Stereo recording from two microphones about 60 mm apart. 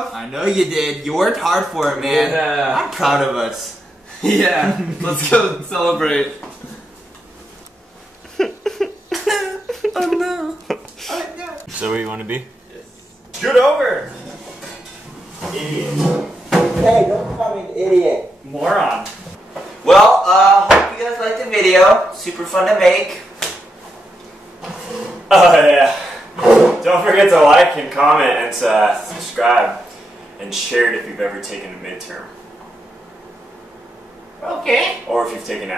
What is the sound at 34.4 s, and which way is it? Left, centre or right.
Speech, centre.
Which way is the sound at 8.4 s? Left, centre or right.
Centre.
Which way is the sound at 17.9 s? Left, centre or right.
Centre.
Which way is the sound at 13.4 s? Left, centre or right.
Centre.